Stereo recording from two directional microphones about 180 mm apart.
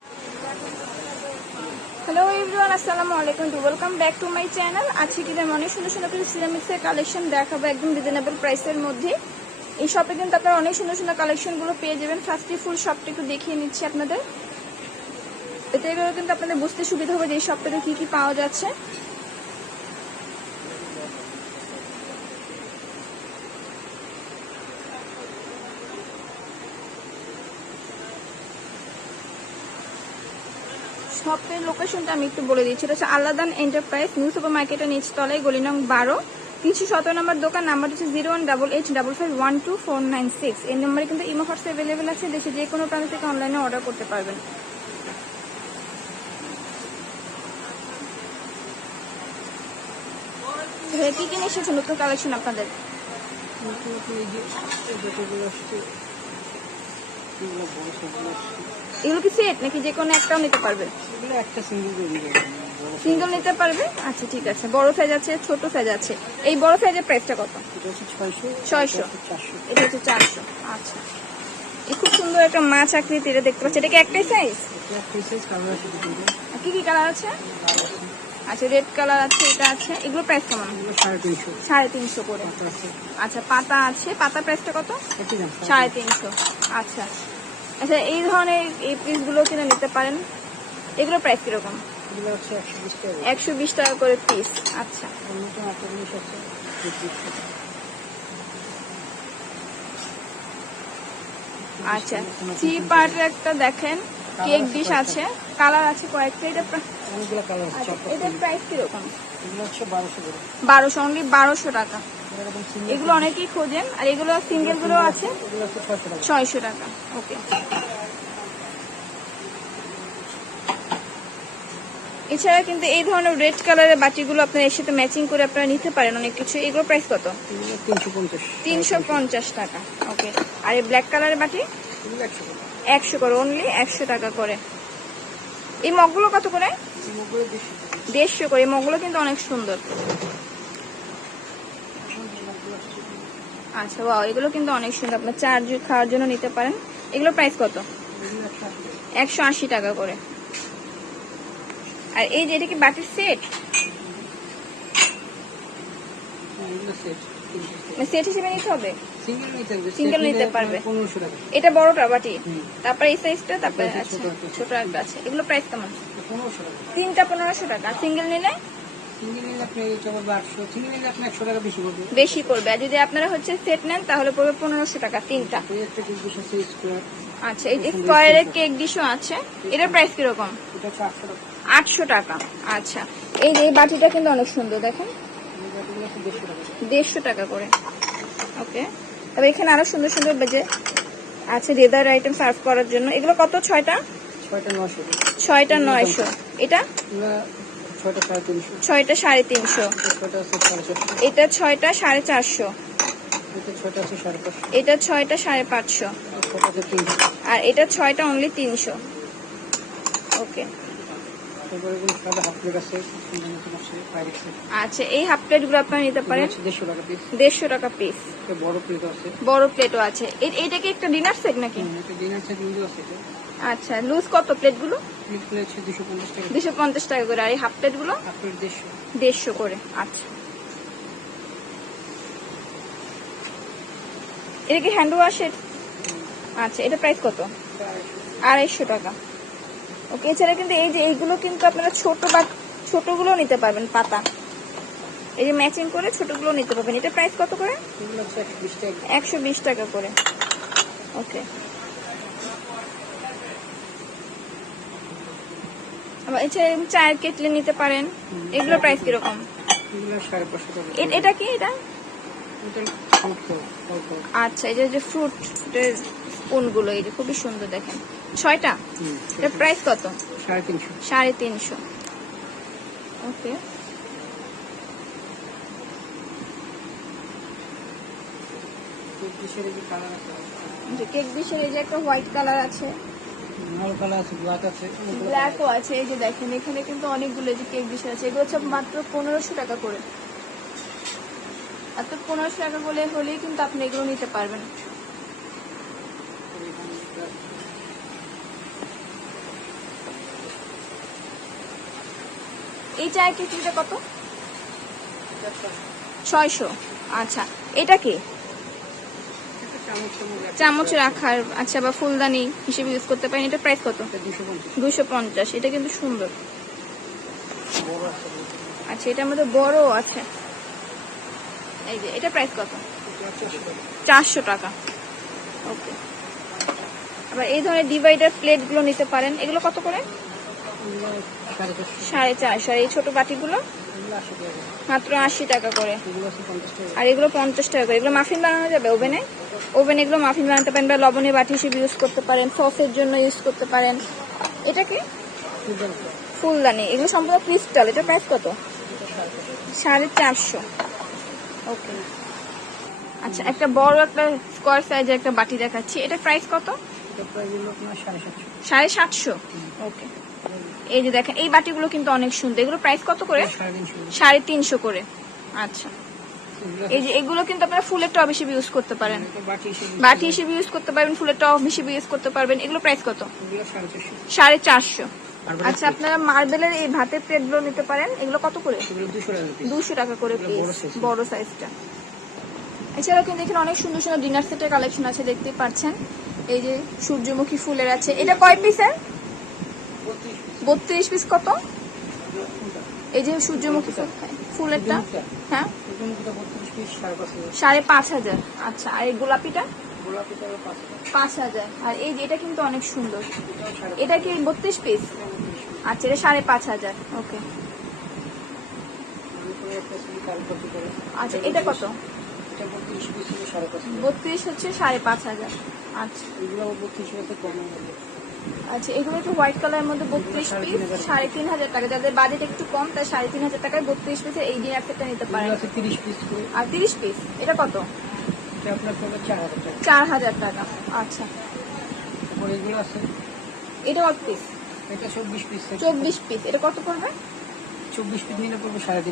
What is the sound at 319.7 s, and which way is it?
Speech, 15° right (ahead or behind).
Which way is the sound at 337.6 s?
10° left (ahead or behind).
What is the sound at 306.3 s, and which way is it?
A woman's voice, centre (ahead or behind).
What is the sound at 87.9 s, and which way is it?
Cutlery, centre (ahead or behind).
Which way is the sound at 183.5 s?
20° left (ahead or behind).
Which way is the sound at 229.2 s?
10° left (ahead or behind).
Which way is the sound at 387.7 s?
Centre (ahead or behind).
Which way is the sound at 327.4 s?
Centre (ahead or behind).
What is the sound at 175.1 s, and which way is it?
A woman's voice, centre (ahead or behind).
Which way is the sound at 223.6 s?
5° left (ahead or behind).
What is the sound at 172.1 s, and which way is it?
A woman's voice, centre (ahead or behind).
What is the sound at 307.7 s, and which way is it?
Speech, 10° left (ahead or behind).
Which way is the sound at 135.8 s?
Centre (ahead or behind).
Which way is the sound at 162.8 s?
Centre (ahead or behind).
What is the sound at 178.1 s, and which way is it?
A woman's voice, 10° right (ahead or behind).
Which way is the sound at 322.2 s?
5° left (ahead or behind).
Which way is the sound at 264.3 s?
5° left (ahead or behind).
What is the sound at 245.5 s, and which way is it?
A woman's voice, 10° left (ahead or behind).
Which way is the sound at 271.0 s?
Centre (ahead or behind).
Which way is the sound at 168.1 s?
Centre (ahead or behind).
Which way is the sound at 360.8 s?
Centre (ahead or behind).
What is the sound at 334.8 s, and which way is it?
Speech, centre (ahead or behind).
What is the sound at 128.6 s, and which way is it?
A woman's voice, centre (ahead or behind).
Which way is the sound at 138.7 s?
Centre (ahead or behind).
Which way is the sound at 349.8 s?
15° left (ahead or behind).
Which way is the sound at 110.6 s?
Centre (ahead or behind).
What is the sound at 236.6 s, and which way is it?
Speech, centre (ahead or behind).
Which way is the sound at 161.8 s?
5° right (ahead or behind).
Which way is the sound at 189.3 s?
15° left (ahead or behind).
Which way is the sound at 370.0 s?
5° left (ahead or behind).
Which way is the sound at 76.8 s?
Centre (ahead or behind).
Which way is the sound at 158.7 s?
10° right (ahead or behind).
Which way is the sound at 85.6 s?
Centre (ahead or behind).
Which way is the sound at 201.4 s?
5° left (ahead or behind).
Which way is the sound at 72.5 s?
5° left (ahead or behind).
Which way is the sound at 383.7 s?
25° right (ahead or behind).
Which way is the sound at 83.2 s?
10° left (ahead or behind).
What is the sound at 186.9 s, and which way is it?
A woman's voice, 5° left (ahead or behind).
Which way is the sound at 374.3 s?
5° left (ahead or behind).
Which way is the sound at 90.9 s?
10° left (ahead or behind).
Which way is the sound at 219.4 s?
Centre (ahead or behind).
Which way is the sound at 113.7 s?
Centre (ahead or behind).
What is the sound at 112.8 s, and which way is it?
Speech, 10° right (ahead or behind).